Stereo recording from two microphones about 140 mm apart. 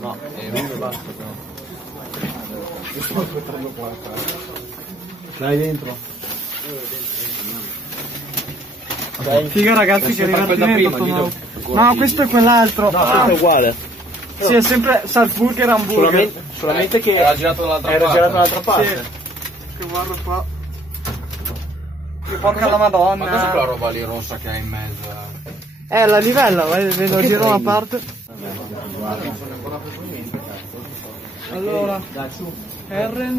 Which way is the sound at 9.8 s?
10° right (ahead or behind).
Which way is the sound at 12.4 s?
25° right (ahead or behind).